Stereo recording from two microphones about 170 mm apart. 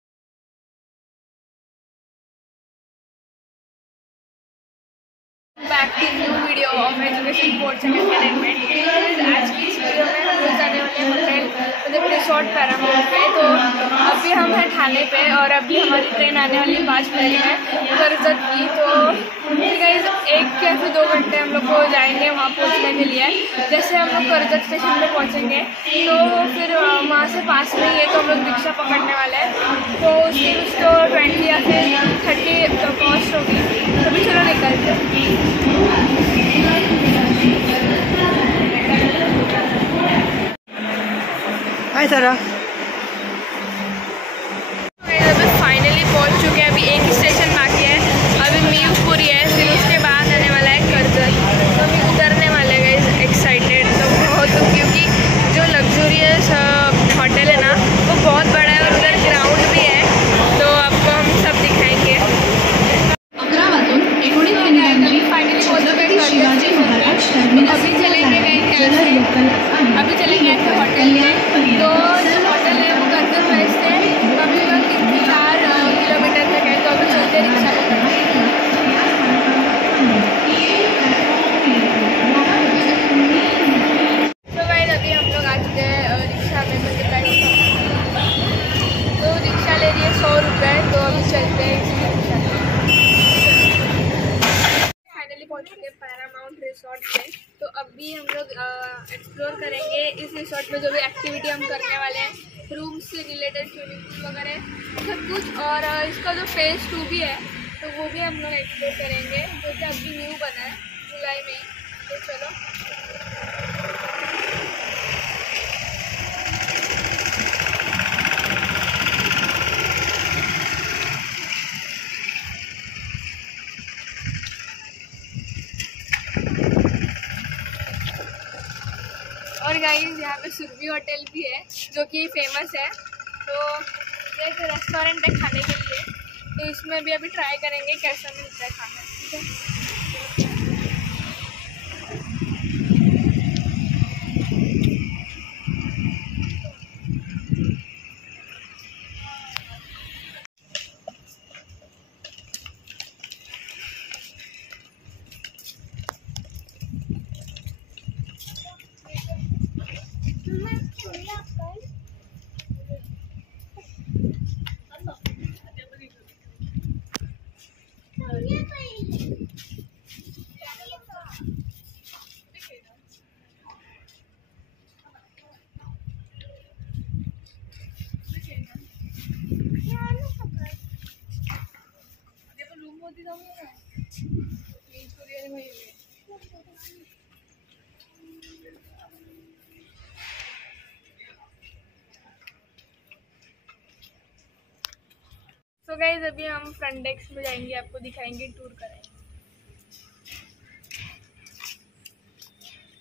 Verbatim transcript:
Back to new video of education sports and entertainment. आज की इस वीडियो में हम लोग जाने वाले होटल मतलब रिसोर्ट पैरामाउंट पे। तो अभी हम हैं ठाणे पे और अभी हमारी ट्रेन आने वाली पाँच मिनट में कर्जत की। तो गाइस एक या फिर दो घंटे हम लोग को जाएंगे वहाँ पहुँचने के लिए। जैसे हम लोग कर्जत स्टेशन पे पहुँचेंगे तो फिर वहाँ से पास में ही है तो हम लोग रिक्शा पकड़ने वाले हैं। तो उसकी उसको ट्वेंटी या फिर थर्टी कॉस्ट होगी। तो भी चलो निकलते हैं। हाय सारा, बस फाइनली पहुंच चुके हैं। अभी एक ही स्टेशन बाकी है, अभी मीरपुरी है, फिर उसके बाद आने वाला है कर्जत। तो अभी उतरने वाले गए एक्साइटेड तो बहुत, क्योंकि जो लग्जूरियस होटल है ना वो बहुत बड़ा है और उधर ग्राउंड भी है। तो आपको हम सब दिखाएंगे। फाइनली पहुंच चुके हैं। अभी चलेंगे कैसे अभी चलेंगे ऐसे होटल में। तो जो होटल है वो कर्जत से करीबन तीन चार किलोमीटर तक है। तो अभी चलते रिक्शा पकड़ते हैं। तो गाइस अभी हम लोग आ चुके हैं रिक्शा में, मतलब तो रिक्शा ले रही है सौ रुपये। तो अभी चलते हैं इसी रिक्शा में। फाइनली पहुँच चुके हैं पैरामाउंट रिसोर्ट पे। तो अभी हम लोग एक्सप्लोर करेंगे इस रिसोर्ट में जो भी एक्टिविटी हम करने वाले हैं, रूम्स से रिलेटेड, स्विमिंग पूल वगैरह सब कुछ। और इसका जो फेज़ टू भी है तो वो भी हम लोग एक्सप्लोर करेंगे, जो कि अभी न्यू बना है जुलाई में। तो चलो और गाइस यहाँ पे सुरभि होटल भी है जो कि फेमस है। तो ये एक रेस्टोरेंट है खाने के लिए। तो इसमें भी अभी ट्राई करेंगे कैसा मिलता है खाना, ठीक है। तो गाइस अभी हम फ्रंट डेस्क में जाएंगे, आपको दिखाएंगे, टूर कराएंगे।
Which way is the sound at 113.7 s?
5° left (ahead or behind).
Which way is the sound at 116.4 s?
55° right (ahead or behind).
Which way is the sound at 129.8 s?
Centre (ahead or behind).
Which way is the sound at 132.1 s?
70° right (ahead or behind).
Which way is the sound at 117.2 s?
55° right (ahead or behind).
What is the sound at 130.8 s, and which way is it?
A woman's voice, centre (ahead or behind).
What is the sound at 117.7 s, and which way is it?
Engine, 25° right (ahead or behind).